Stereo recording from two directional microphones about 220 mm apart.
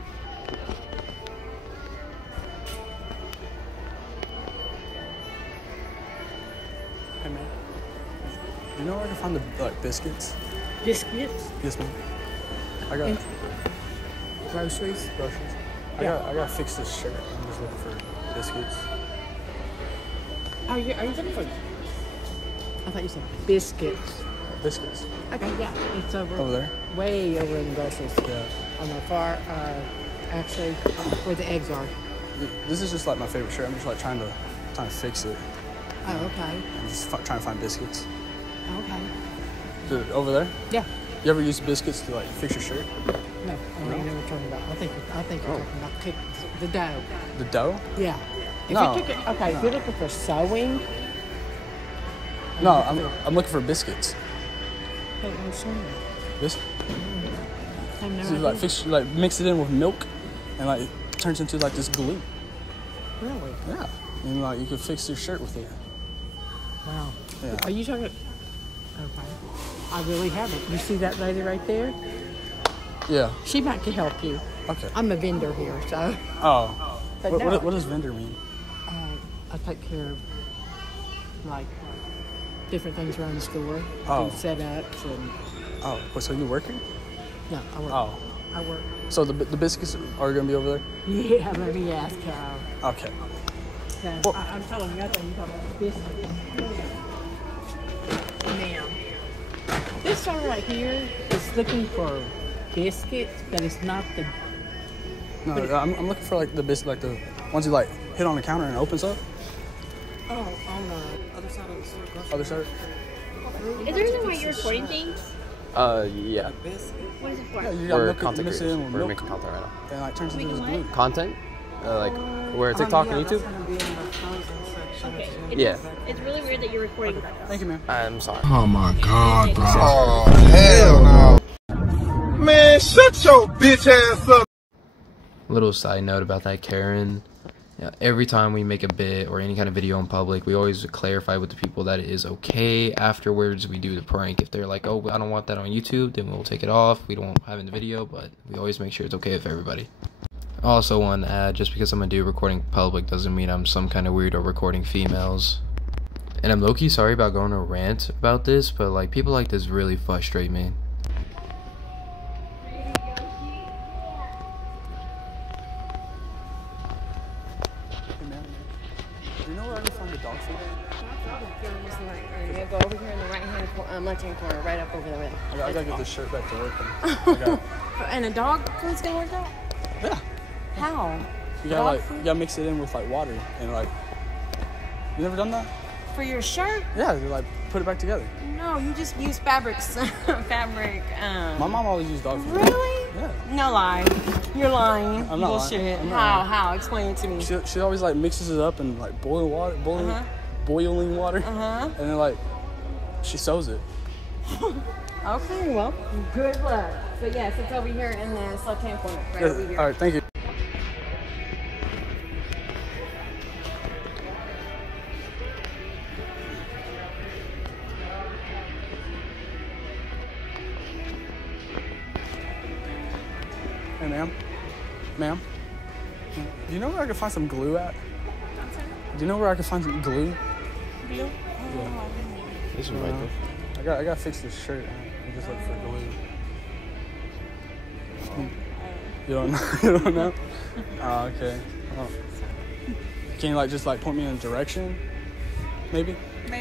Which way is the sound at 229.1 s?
Centre (ahead or behind).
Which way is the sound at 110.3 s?
Centre (ahead or behind).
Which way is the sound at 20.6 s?
Centre (ahead or behind).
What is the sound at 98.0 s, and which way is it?
Vehicle, centre (ahead or behind).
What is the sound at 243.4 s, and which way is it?
Speech, centre (ahead or behind).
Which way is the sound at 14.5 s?
Centre (ahead or behind).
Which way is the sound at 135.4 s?
30° left (ahead or behind).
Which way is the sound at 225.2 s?
Centre (ahead or behind).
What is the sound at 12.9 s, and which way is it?
Speech, centre (ahead or behind).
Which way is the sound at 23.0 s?
Centre (ahead or behind).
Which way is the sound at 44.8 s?
Centre (ahead or behind).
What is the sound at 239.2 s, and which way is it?
Speech, centre (ahead or behind).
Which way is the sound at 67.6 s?
Centre (ahead or behind).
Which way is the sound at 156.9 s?
25° left (ahead or behind).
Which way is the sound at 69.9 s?
Centre (ahead or behind).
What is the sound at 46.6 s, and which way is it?
Speech, centre (ahead or behind).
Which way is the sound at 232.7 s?
5° right (ahead or behind).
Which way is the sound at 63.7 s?
Centre (ahead or behind).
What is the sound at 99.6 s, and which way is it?
Speech, centre (ahead or behind).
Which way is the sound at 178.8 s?
Centre (ahead or behind).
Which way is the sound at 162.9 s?
Centre (ahead or behind).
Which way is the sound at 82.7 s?
Centre (ahead or behind).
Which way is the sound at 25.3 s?
Centre (ahead or behind).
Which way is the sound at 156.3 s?
30° left (ahead or behind).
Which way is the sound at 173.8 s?
Centre (ahead or behind).